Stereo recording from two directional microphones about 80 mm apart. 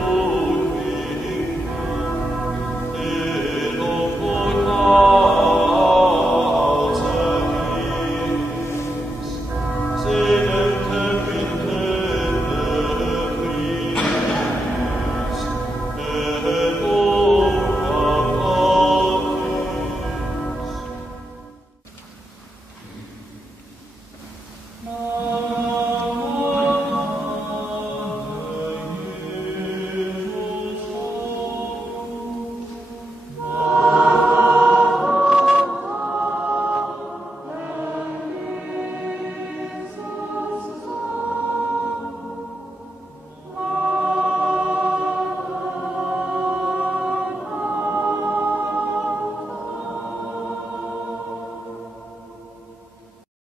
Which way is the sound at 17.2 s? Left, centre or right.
Centre.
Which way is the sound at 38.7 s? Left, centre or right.
Centre.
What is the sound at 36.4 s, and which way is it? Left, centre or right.
Choir, centre.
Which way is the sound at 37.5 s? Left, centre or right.
Centre.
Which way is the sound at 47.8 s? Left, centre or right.
Right.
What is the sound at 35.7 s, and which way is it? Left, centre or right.
Music, centre.